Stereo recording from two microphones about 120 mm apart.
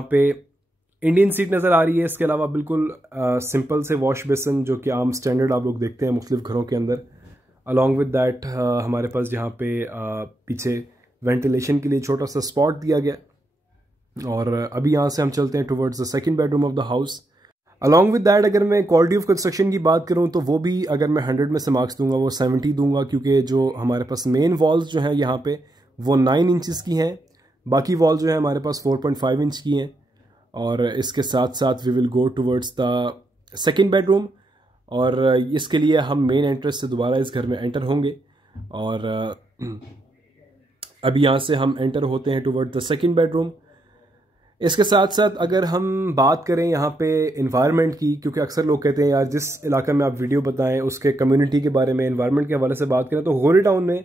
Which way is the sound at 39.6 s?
30° right (ahead or behind).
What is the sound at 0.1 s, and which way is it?
Speech, 15° right (ahead or behind).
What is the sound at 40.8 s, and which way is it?
Speech, 45° right (ahead or behind).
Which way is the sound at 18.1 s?
30° right (ahead or behind).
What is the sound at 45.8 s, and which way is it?
Speech, 20° right (ahead or behind).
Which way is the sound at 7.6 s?
20° right (ahead or behind).